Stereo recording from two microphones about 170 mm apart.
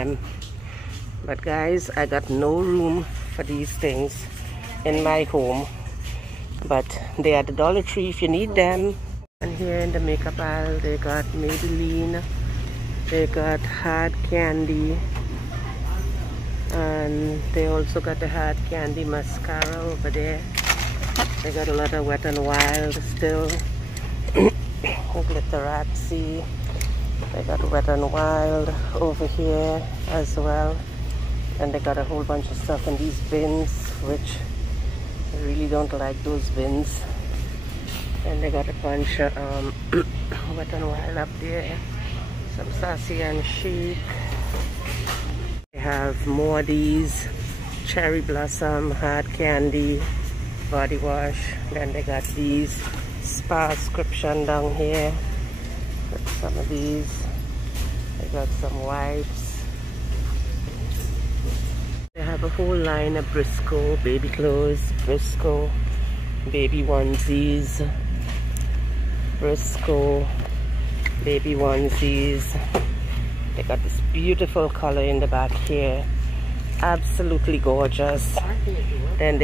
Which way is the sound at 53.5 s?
5° left (ahead or behind).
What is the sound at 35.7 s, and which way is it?
Speech, 5° left (ahead or behind).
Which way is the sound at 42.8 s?
15° left (ahead or behind).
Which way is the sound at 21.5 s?
20° left (ahead or behind).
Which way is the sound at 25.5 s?
10° left (ahead or behind).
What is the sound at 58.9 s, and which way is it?
Speech, 5° left (ahead or behind).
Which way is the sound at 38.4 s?
5° left (ahead or behind).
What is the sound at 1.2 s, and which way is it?
Speech, centre (ahead or behind).